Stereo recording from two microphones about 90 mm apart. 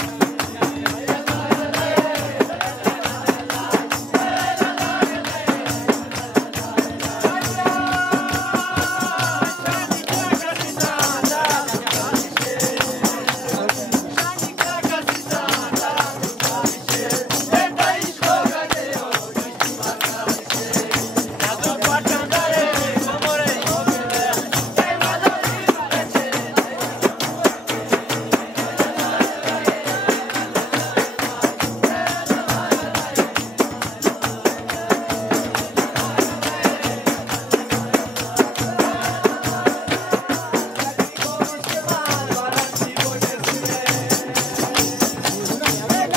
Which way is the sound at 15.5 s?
5° left (ahead or behind).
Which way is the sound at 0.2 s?
25° right (ahead or behind).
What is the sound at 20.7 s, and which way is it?
Music, 5° left (ahead or behind).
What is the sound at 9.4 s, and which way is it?
Music, 5° left (ahead or behind).